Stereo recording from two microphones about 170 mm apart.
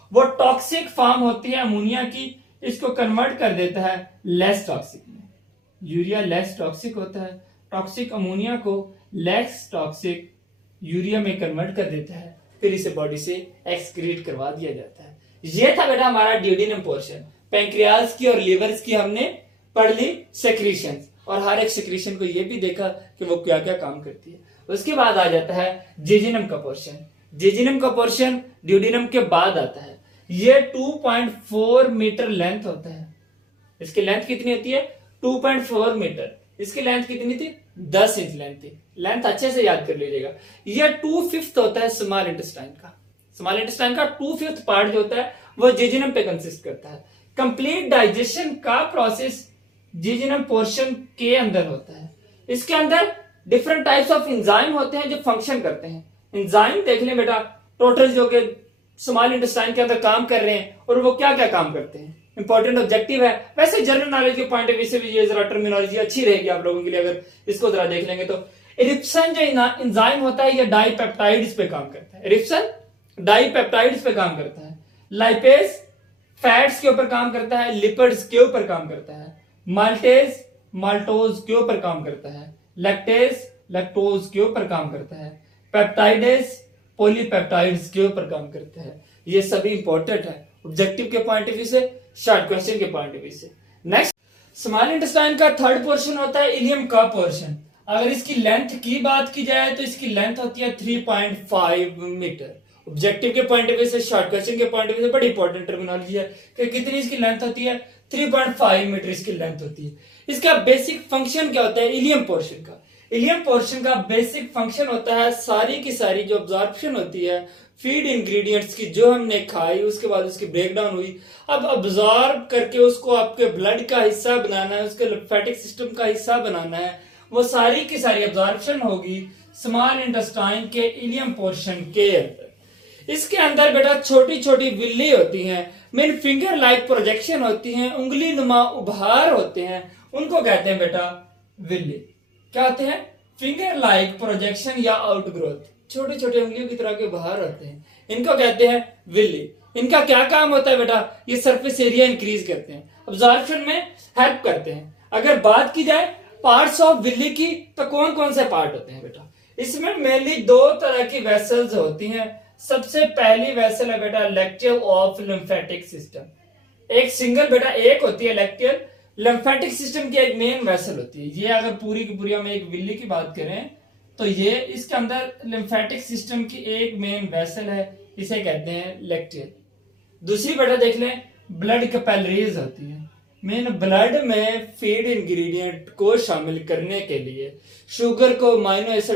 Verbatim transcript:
वो toxic form होती है अमोनिया की, इसको कन्वर्ट कर देता है लेस टॉक्सिक में। यूरिया लेस टॉक्सिक होता है, टॉक्सिक अमोनिया को लेस टॉक्सिक यूरिया में कन्वर्ट कर देता है, फिर इसे बॉडी से एक्सक्रीट करवा दिया जाता है। ये था बेटा हमारा ड्यूडेनम पोर्शन। पैंक्रियाज की और लीवर्स की हमने पढ़ ली सेक्रीशंस, और हर एक सेक्रीशन को ये भी देखा कि वो क्या क्या काम करती है। उसके बाद आ जाता है जेजुनम का पोर्शन। जेजुनम का पोर्शन ड्यूडेनम के बाद आता है। ये two point four metre length होता है। इसकी लेंथ कितनी होती है? Two point four metre. इसकी लेंथ कितनी थी? दस इंच लेंथ थी। लेंथ अच्छे से याद कर लीजिएगा। यह टू फिफ्थ होता है स्मॉल इंटेस्टाइन का। स्मॉल इंटेस्टाइन का टू फिफ्थ पार्ट जो होता है वो जेजुनम पे कंसिस्ट करता है। कंप्लीट डाइजेशन का प्रोसेस जेजुनम पोर्शन के अंदर होता है। इसके अंदर डिफरेंट टाइप्स ऑफ एंजाइम होते हैं जो फंक्शन करते हैं। एंजाइम देख लें बेटा, टोटल जो कि स्मॉल इंटेस्टाइन के अंदर काम कर रहे हैं और वो क्या क्या काम करते हैं, इंपॉर्टेंट ऑब्जेक्टिव है। वैसे जनरल नॉलेज के पॉइंट ऑफ व्यू से भी ये जरा टर्मिनोलॉजी अच्छी रहेगी आप लोगों के लिए अगर इसको जरा देख लेंगे तो। इरिप्सन जो एंजाइम होता है ये डाइपेप्टाइड्स पे काम करता है। इरिप्सन डाइपेप्टाइड्स पे काम करता है। लाइपेज फैट्स के ऊपर काम करता है, लिपिड्स के ऊपर काम करता है। माल्टेज माल्टोज के ऊपर काम करता है। लैक्टेज लैक्टोज के ऊपर काम करता है। पेप्टाइडेज पॉलीपेप्टाइड्स के ऊपर काम करता है। ये सभी इंपॉर्टेंट है ऑब्जेक्टिव के पॉइंट ऑफ व्यू से, शॉर्ट क्वेश्चन के पॉइंट ऑफ व्यू से। नेक्स्ट स्मॉल इंटेस्टाइन का थर्ड पोर्शन होता है इलियम का पोर्शन। अगर इसकी लेंथ की बात की जाए तो इसकी लेंथ होती है three point five metre. Objective के पॉइंट ऑफ व्यू से, शॉर्ट क्वेश्चन के पॉइंट ऑफ व्यू से बड़ी इंपॉर्टेंट टर्मिनोलॉजी है कि कितनी इसकी लेंथ होती है? थ्री पॉइंट फाइव मीटर इसकी लेंथ होती है। इसका बेसिक फंक्शन क्या होता है इलियम पोर्शन का? इलियम पोर्शन का बेसिक फंक्शन होता है सारी की सारी जो अब्जॉर्प्शन होती है फीड इंग्रेडिएंट्स की, जो हमने खाई उसके बाद उसकी ब्रेकडाउन हुई, अब अब्जॉर्ब करके उसको आपके ब्लड का हिस्सा बनाना है, उसके लिम्फेटिक सिस्टम का हिस्सा बनाना है, वो सारी की सारी अब्जॉर्प्शन होगी स्मॉल इंटेस्टाइन के इलियम पोर्शन के अंदर। इसके अंदर बेटा छोटी छोटी विल्ली होती हैं, मेन फिंगर लाइक प्रोजेक्शन होती हैं, उंगली नुमा उभार होते हैं, उनको कहते हैं बेटा विल्ली। क्या होते हैं? फिंगर लाइक प्रोजेक्शन या आउटग्रोथ, छोटे छोटे उंगलियों की तरह के उभार होते हैं, इनको कहते हैं विल्ली। इनका क्या काम होता है बेटा? ये सरफेस एरिया इंक्रीज करते हैं, अब्जॉर्प्शन में हेल्प करते हैं। अगर बात की जाए पार्ट्स ऑफ विल्ली की तो कौन कौन से पार्ट होते हैं बेटा? इसमें मेनली दो तरह की वेसल्स होती हैं। सबसे पहली वेसल है बेटा लेक्टियल ऑफ लिम्फेटिक सिस्टम। एक सिंगल बेटा एक होती है लेक्टियल, लिम्फेटिक सिस्टम की एक मेन वेसल होती है। ये अगर पूरी की पूरी हम एक विल्ली की बात करें तो ये इसके अंदर लिम्फेटिक सिस्टम की एक मेन वेसल है, इसे कहते हैं लेक्टियल। दूसरी बेटा देख लें ब्लड कैपिलरीज होती है, मेन ब्लड में फीड इंग्रेडिएंट को शामिल करने के लिए शुगर को, अमाइनो एसिड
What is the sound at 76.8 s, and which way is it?
Speech, centre (ahead or behind).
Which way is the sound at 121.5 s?
30° right (ahead or behind).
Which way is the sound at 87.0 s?
Centre (ahead or behind).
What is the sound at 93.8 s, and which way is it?
Speech, 20° right (ahead or behind).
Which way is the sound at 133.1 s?
35° right (ahead or behind).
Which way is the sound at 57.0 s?
15° right (ahead or behind).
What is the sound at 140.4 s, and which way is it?
Speech, 20° right (ahead or behind).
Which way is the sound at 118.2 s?
30° right (ahead or behind).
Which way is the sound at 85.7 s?
Centre (ahead or behind).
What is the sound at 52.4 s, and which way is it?
Speech, 10° right (ahead or behind).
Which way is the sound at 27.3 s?
15° right (ahead or behind).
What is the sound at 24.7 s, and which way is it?
Speech, 15° right (ahead or behind).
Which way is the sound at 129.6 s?
25° right (ahead or behind).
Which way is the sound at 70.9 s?
Centre (ahead or behind).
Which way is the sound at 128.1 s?
20° right (ahead or behind).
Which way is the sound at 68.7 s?
Centre (ahead or behind).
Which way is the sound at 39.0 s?
20° right (ahead or behind).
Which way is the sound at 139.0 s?
30° right (ahead or behind).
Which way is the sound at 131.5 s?
30° right (ahead or behind).